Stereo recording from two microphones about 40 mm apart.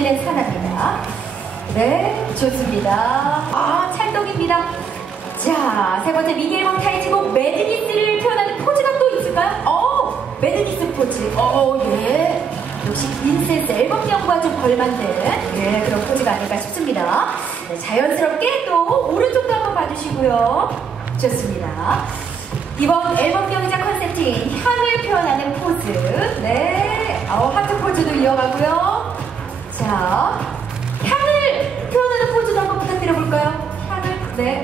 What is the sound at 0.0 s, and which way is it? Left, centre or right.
A woman's voice, left.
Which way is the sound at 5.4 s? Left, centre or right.
Left.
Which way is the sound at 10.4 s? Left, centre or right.
Left.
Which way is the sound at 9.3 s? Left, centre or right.
Left.